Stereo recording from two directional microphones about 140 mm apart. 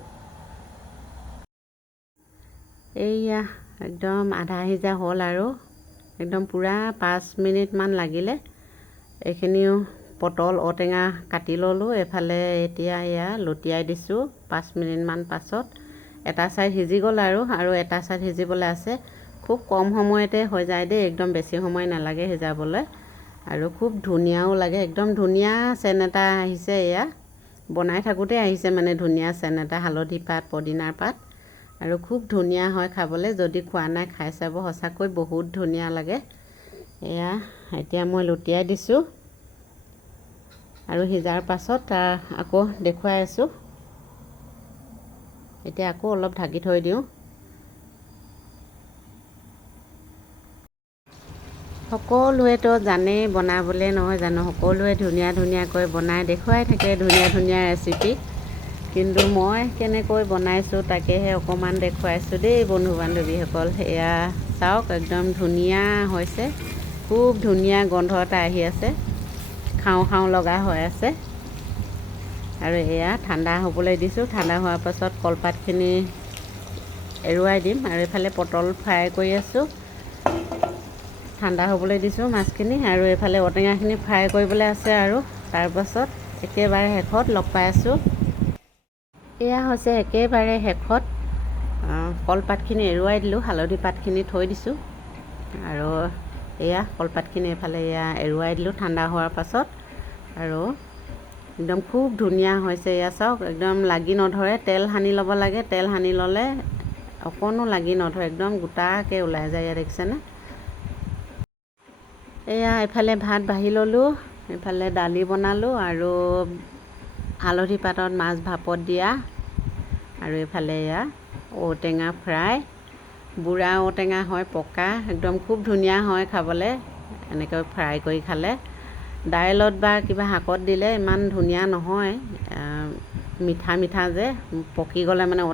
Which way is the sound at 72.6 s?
10° left (ahead or behind).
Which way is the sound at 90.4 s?
10° left (ahead or behind).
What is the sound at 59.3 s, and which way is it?
Speech, 15° left (ahead or behind).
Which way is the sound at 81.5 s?
25° left (ahead or behind).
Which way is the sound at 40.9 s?
20° left (ahead or behind).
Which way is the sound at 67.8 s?
10° left (ahead or behind).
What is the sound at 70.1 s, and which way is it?
Speech, 15° left (ahead or behind).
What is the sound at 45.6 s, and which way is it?
A woman's voice, 25° left (ahead or behind).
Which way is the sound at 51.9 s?
Centre (ahead or behind).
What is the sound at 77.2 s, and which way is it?
Speech, 15° left (ahead or behind).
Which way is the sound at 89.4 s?
15° left (ahead or behind).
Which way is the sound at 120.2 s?
10° left (ahead or behind).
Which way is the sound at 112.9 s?
10° left (ahead or behind).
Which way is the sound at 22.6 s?
15° left (ahead or behind).